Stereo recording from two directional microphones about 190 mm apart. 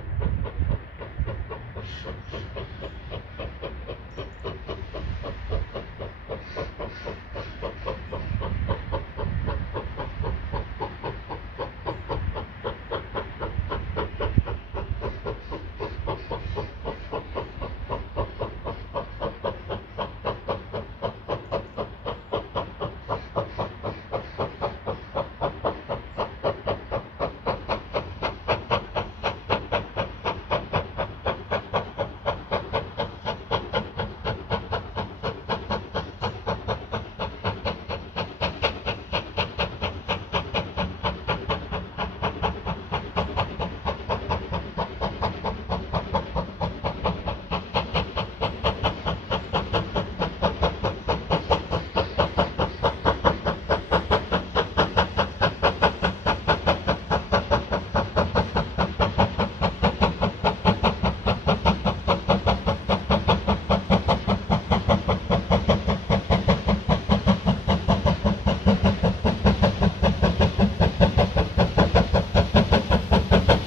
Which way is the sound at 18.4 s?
15° left (ahead or behind).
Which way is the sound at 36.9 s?
15° left (ahead or behind).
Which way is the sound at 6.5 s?
20° left (ahead or behind).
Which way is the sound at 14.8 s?
15° left (ahead or behind).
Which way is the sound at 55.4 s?
15° left (ahead or behind).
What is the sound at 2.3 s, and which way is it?
Rail transport, 15° left (ahead or behind).